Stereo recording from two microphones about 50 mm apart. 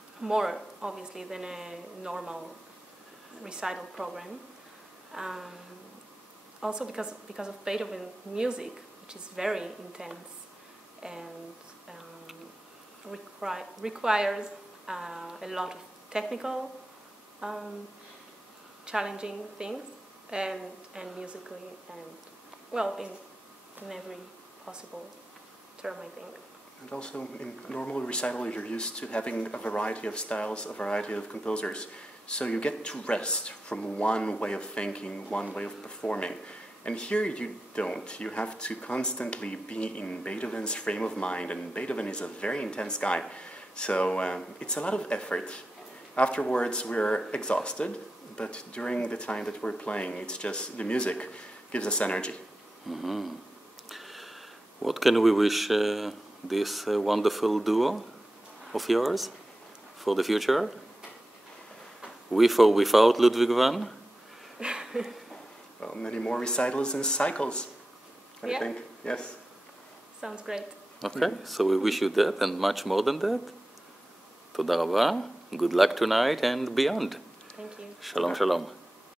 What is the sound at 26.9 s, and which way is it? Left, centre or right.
Speech, centre.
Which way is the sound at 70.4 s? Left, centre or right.
Centre.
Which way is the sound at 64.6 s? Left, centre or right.
Centre.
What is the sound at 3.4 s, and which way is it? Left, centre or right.
A woman's voice, centre.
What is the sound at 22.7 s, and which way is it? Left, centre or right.
Speech, centre.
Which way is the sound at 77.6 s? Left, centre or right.
Centre.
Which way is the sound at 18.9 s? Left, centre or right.
Centre.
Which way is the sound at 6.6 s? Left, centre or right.
Centre.